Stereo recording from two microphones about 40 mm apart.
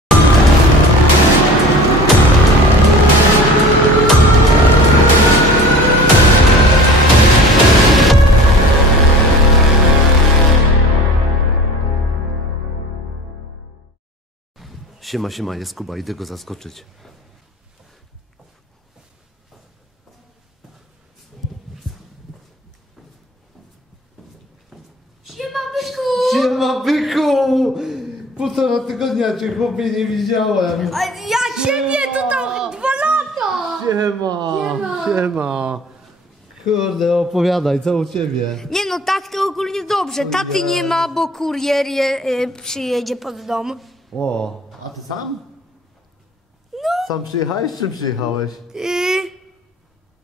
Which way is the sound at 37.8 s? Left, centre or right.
Centre.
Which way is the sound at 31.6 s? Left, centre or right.
Right.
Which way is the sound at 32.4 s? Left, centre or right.
Centre.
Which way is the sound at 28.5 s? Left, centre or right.
Centre.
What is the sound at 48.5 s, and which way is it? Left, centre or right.
Speech, centre.